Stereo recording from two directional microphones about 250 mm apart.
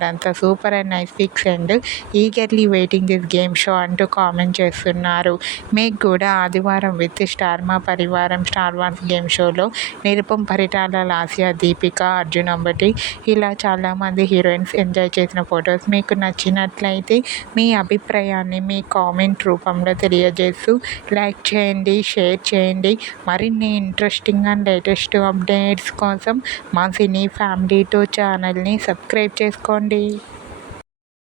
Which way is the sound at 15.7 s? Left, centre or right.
Right.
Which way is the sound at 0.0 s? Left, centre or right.
Right.